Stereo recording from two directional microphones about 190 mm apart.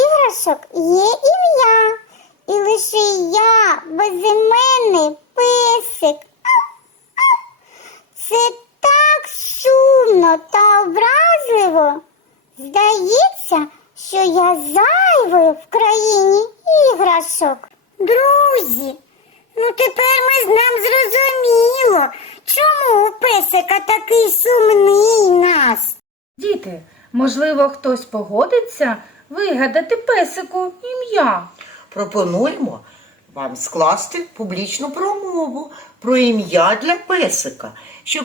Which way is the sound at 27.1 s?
Centre (ahead or behind).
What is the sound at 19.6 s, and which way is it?
A child's voice, 30° left (ahead or behind).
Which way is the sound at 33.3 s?
10° right (ahead or behind).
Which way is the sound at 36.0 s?
10° right (ahead or behind).